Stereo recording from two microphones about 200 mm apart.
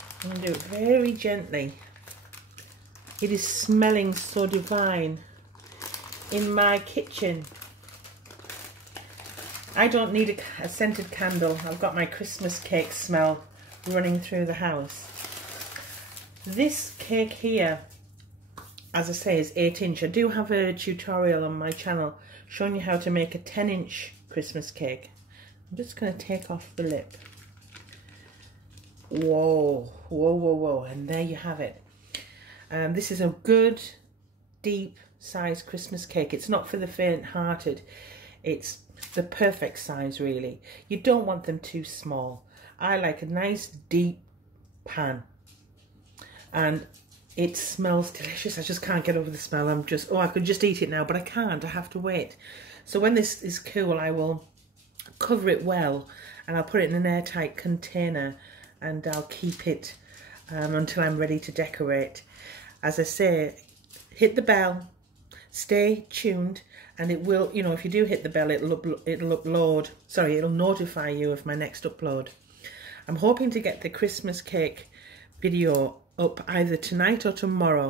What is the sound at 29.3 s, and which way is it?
Speech, 40° right (ahead or behind).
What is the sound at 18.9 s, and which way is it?
Speech, 50° right (ahead or behind).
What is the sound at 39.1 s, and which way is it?
A woman's voice, 45° right (ahead or behind).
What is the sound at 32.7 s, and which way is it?
Speech, 50° right (ahead or behind).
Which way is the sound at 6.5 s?
35° right (ahead or behind).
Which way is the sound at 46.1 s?
45° right (ahead or behind).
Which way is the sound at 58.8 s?
50° right (ahead or behind).